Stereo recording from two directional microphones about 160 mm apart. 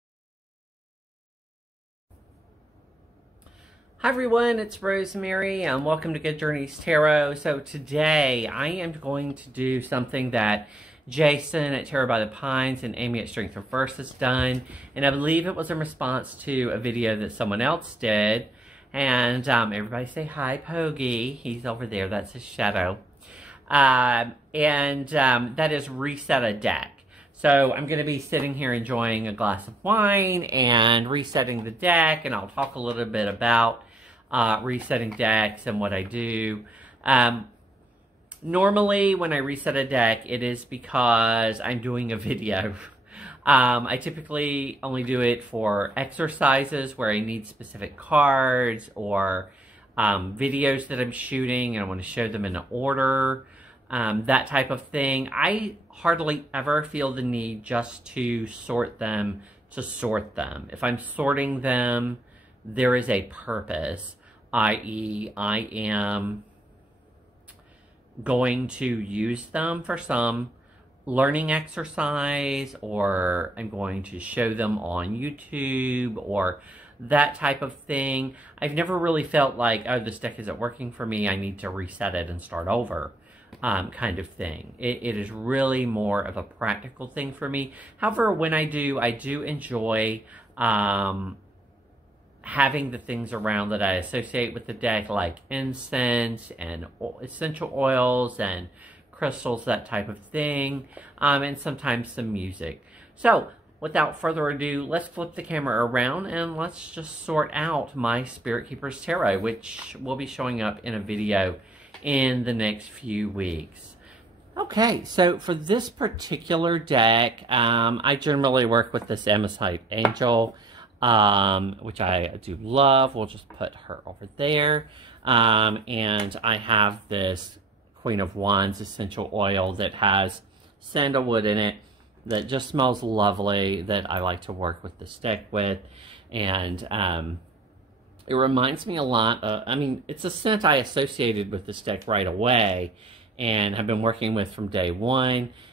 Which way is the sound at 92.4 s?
10° right (ahead or behind).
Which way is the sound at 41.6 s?
5° right (ahead or behind).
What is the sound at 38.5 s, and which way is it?
Speech, 5° right (ahead or behind).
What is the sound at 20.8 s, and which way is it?
Speech, 5° right (ahead or behind).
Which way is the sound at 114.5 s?
25° right (ahead or behind).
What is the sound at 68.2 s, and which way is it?
Speech, 5° right (ahead or behind).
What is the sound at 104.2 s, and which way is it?
Speech, 5° right (ahead or behind).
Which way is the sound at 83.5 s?
5° right (ahead or behind).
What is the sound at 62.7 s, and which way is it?
Speech, 10° right (ahead or behind).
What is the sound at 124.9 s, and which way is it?
Speech, 30° right (ahead or behind).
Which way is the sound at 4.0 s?
5° right (ahead or behind).